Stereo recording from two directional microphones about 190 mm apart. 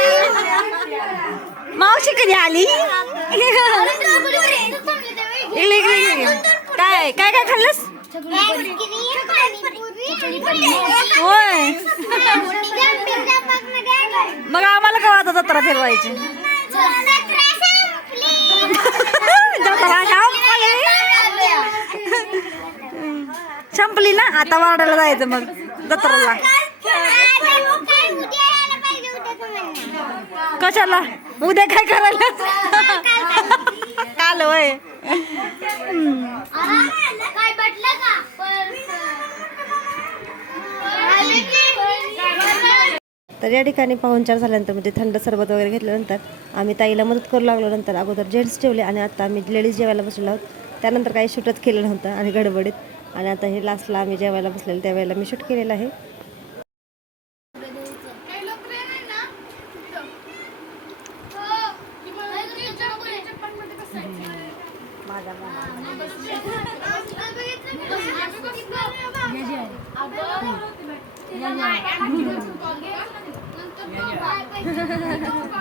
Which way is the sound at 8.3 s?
25° left (ahead or behind).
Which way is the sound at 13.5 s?
40° left (ahead or behind).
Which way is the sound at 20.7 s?
5° left (ahead or behind).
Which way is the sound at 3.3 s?
15° left (ahead or behind).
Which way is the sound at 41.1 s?
85° left.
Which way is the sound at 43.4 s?
45° right (ahead or behind).